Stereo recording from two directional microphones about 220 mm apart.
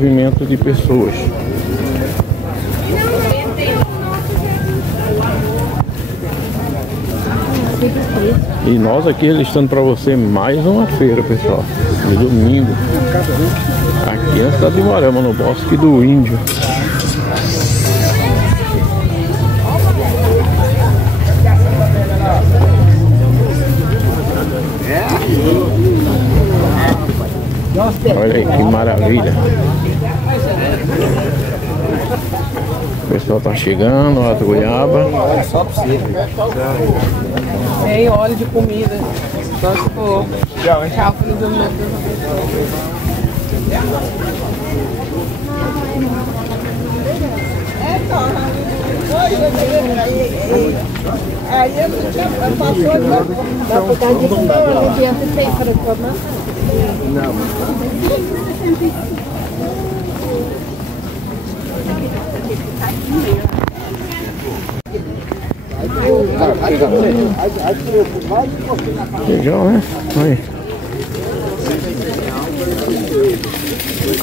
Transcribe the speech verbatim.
Movimento de pessoas. E nós aqui registrando para você mais uma feira, pessoal, de domingo, aqui na cidade de Moarama, no Bosque do Índio. Olha aí que maravilha. O pessoal tá chegando, a goiaba. Só pra você. Tem óleo de comida. Só se for. Tchau, aí eu não tinha passou dá por causa disso não adianta tem para tomar. Não. Legal, né? Aí.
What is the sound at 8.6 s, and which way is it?
Speech, 20° left (ahead or behind).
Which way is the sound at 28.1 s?
20° left (ahead or behind).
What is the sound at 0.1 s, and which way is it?
Speech, 20° left (ahead or behind).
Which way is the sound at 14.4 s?
20° left (ahead or behind).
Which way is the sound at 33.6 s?
20° left (ahead or behind).